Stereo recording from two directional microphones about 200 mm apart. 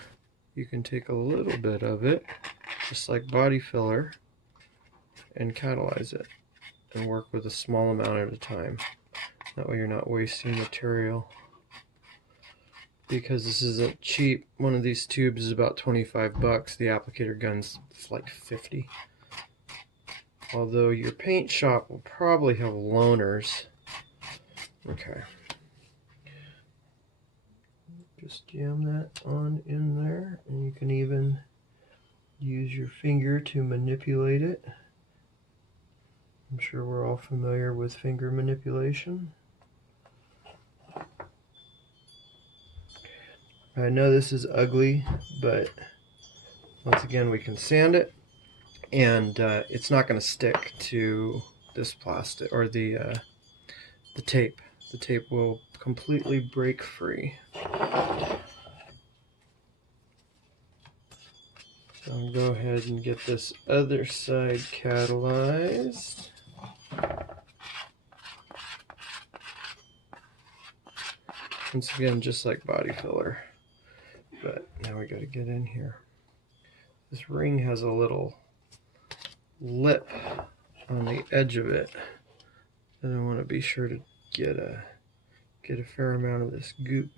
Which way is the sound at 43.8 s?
45° right (ahead or behind).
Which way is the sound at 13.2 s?
50° right (ahead or behind).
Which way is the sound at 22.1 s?
50° right (ahead or behind).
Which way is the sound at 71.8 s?
50° right (ahead or behind).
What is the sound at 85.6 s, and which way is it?
Speech, 50° right (ahead or behind).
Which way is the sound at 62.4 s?
45° right (ahead or behind).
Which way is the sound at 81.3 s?
50° right (ahead or behind).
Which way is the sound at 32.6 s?
35° right (ahead or behind).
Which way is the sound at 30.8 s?
40° right (ahead or behind).